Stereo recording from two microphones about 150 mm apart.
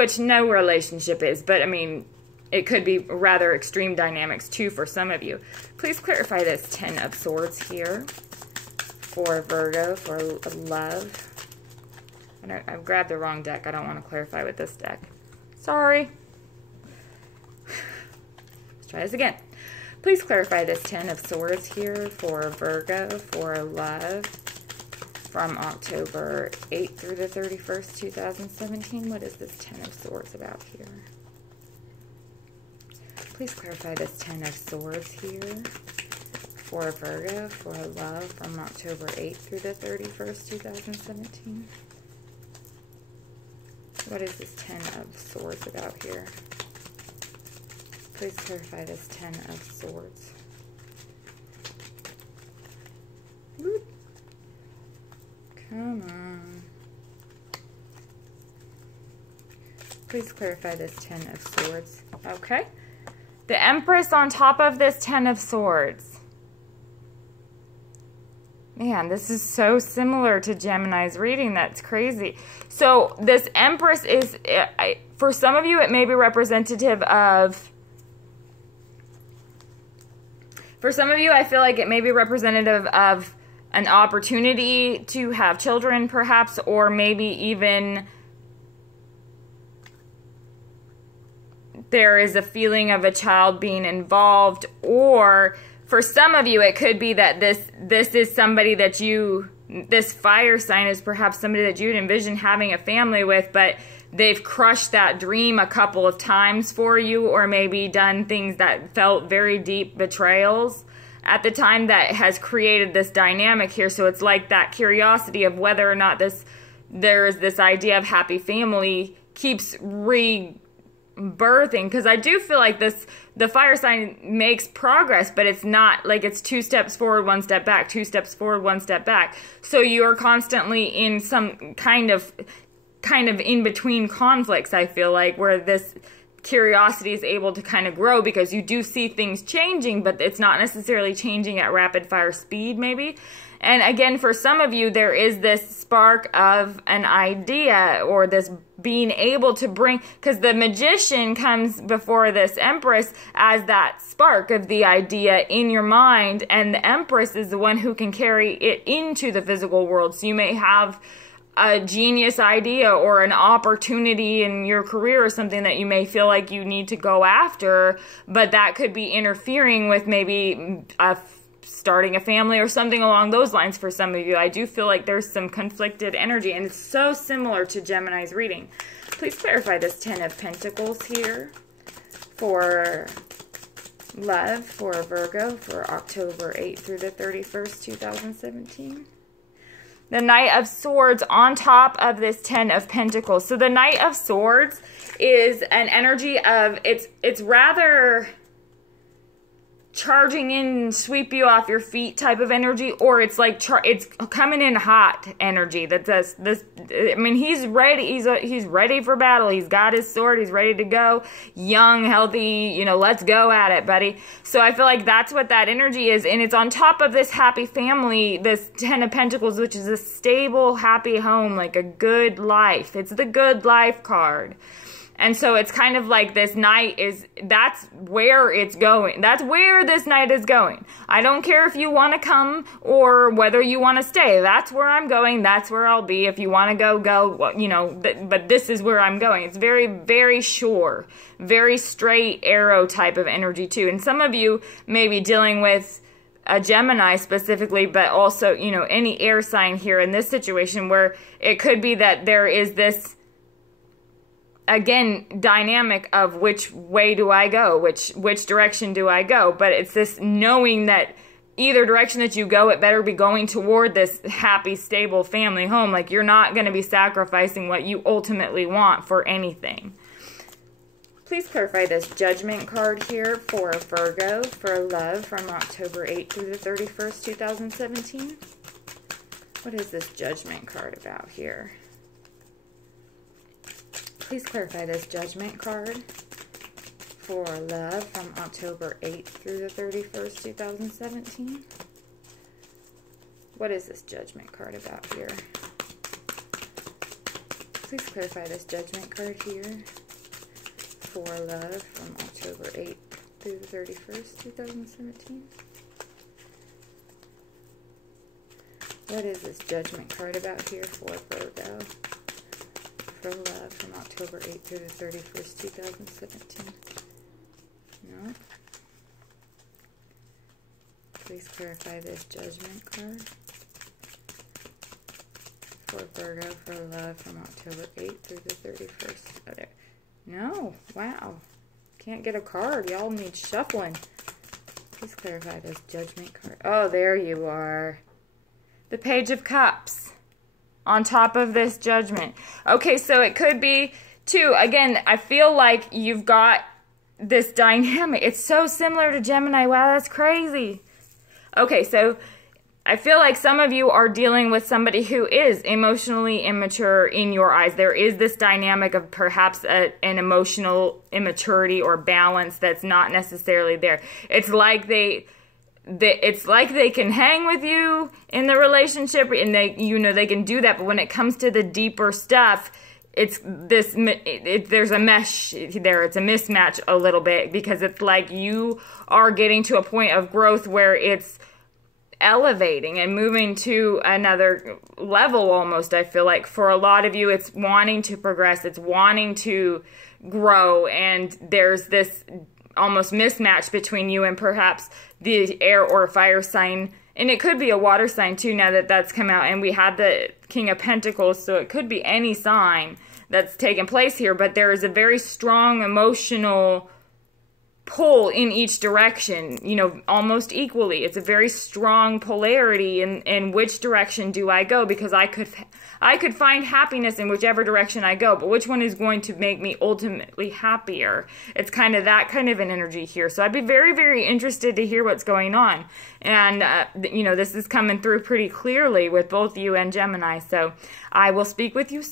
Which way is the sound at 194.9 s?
55° right (ahead or behind).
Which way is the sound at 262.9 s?
25° right (ahead or behind).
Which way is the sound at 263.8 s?
60° right (ahead or behind).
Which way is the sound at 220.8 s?
55° right (ahead or behind).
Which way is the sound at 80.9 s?
60° right (ahead or behind).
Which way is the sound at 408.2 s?
65° right (ahead or behind).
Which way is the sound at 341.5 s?
55° right (ahead or behind).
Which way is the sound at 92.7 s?
60° right (ahead or behind).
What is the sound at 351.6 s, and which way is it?
A woman's voice, 60° right (ahead or behind).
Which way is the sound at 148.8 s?
60° right (ahead or behind).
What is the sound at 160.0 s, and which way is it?
A woman's voice, 60° right (ahead or behind).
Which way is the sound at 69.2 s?
60° right (ahead or behind).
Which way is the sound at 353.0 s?
60° right (ahead or behind).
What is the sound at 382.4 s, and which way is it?
Speech, 60° right (ahead or behind).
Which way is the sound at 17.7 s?
25° right (ahead or behind).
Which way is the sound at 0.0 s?
60° right (ahead or behind).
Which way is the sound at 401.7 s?
60° right (ahead or behind).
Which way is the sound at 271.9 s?
55° right (ahead or behind).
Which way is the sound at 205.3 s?
55° right (ahead or behind).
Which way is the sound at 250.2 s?
60° right (ahead or behind).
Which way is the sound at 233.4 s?
60° right (ahead or behind).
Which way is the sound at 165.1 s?
60° right (ahead or behind).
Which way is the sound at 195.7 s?
60° right (ahead or behind).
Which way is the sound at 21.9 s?
35° right (ahead or behind).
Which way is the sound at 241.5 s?
60° right (ahead or behind).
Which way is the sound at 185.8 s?
15° right (ahead or behind).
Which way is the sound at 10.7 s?
15° right (ahead or behind).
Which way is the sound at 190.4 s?
60° right (ahead or behind).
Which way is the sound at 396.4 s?
60° right (ahead or behind).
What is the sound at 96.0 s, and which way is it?
Speech, 60° right (ahead or behind).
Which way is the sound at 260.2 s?
60° right (ahead or behind).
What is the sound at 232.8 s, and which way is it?
Speech, 25° right (ahead or behind).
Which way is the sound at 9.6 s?
25° right (ahead or behind).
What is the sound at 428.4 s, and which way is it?
A woman's voice, 55° right (ahead or behind).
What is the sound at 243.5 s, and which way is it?
Speech, 60° right (ahead or behind).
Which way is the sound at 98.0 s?
60° right (ahead or behind).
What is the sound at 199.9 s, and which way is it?
A woman's voice, 60° right (ahead or behind).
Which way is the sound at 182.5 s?
35° right (ahead or behind).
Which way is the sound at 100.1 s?
60° right (ahead or behind).